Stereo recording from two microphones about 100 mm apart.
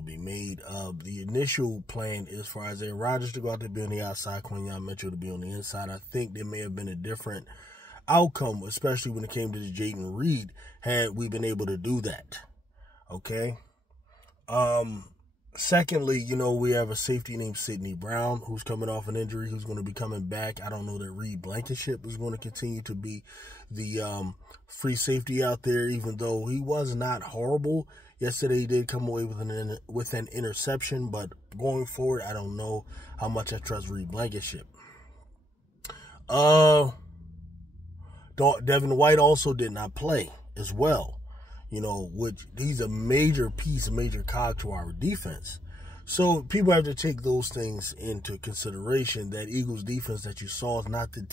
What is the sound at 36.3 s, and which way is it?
Speech, 35° left (ahead or behind).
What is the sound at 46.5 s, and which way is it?
Speech, 30° left (ahead or behind).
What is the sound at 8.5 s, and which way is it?
Speech, 25° left (ahead or behind).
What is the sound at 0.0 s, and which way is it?
Speech, 20° left (ahead or behind).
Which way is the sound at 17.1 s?
30° left (ahead or behind).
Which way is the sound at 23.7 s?
25° left (ahead or behind).